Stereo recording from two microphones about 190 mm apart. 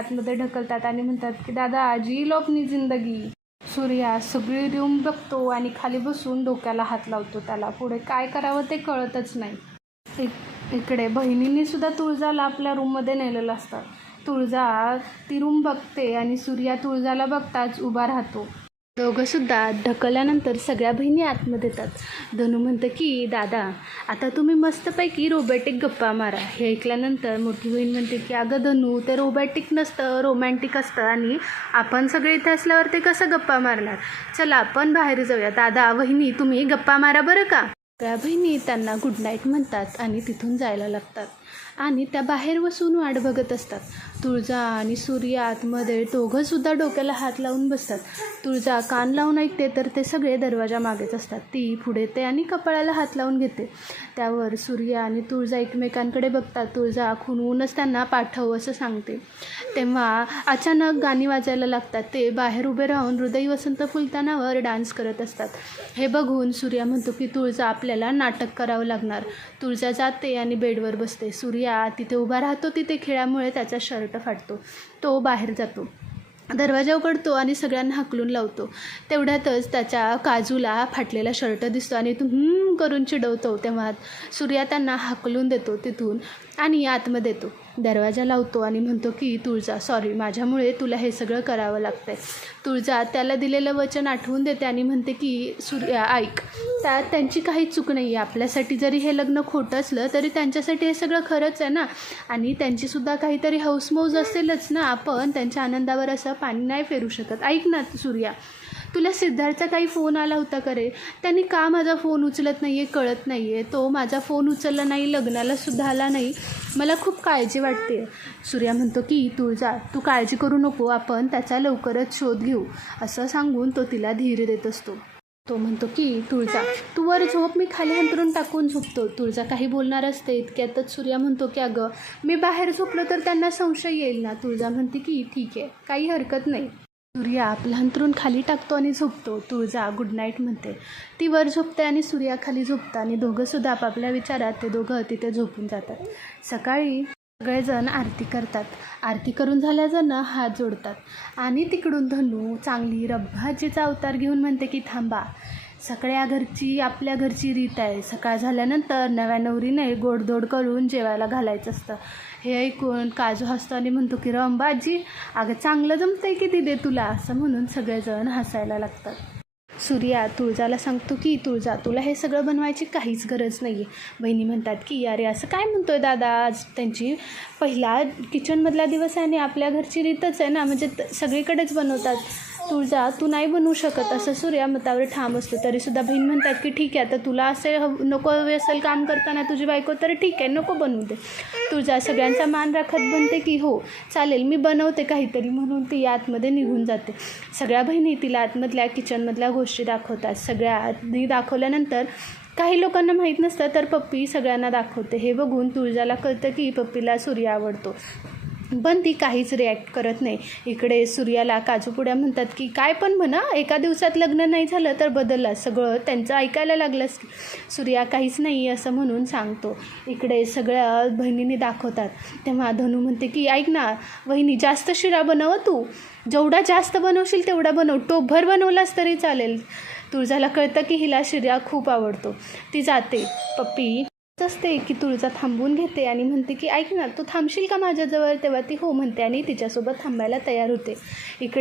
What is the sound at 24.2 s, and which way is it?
Speech, 10° left (ahead or behind).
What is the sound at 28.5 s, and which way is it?
Speech, 25° left (ahead or behind).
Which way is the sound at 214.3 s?
35° left (ahead or behind).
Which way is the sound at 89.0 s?
Centre (ahead or behind).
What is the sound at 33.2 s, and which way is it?
A woman's voice, 5° right (ahead or behind).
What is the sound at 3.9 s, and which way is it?
A woman's voice, 5° right (ahead or behind).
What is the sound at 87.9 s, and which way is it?
A woman's voice, 25° right (ahead or behind).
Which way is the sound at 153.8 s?
10° right (ahead or behind).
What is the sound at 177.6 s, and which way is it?
A woman's voice, 10° right (ahead or behind).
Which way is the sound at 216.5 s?
35° left (ahead or behind).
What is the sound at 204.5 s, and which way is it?
A woman's voice, 5° right (ahead or behind).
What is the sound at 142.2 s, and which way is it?
A woman's voice, 15° right (ahead or behind).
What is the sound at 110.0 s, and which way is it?
A woman's voice, 5° right (ahead or behind).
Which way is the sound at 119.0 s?
25° right (ahead or behind).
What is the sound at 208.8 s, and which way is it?
A woman's voice, 5° right (ahead or behind).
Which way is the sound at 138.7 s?
10° right (ahead or behind).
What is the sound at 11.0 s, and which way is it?
A woman's voice, 10° right (ahead or behind).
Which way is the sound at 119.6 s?
15° right (ahead or behind).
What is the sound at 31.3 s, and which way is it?
Speech, 15° left (ahead or behind).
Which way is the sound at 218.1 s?
35° left (ahead or behind).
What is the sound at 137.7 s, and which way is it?
A woman's voice, 20° right (ahead or behind).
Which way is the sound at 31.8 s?
10° right (ahead or behind).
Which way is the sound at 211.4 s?
5° right (ahead or behind).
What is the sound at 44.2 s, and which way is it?
A woman's voice, centre (ahead or behind).